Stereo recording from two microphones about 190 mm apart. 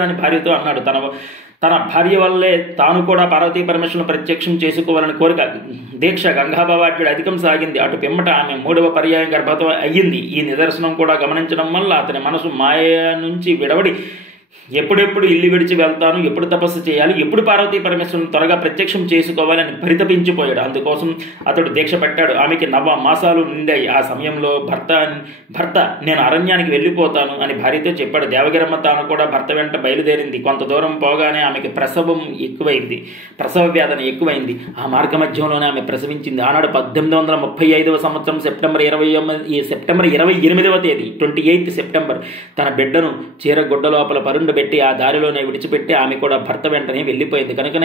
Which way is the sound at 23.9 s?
40° right (ahead or behind).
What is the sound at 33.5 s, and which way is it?
Speech, 35° right (ahead or behind).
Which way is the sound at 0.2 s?
40° right (ahead or behind).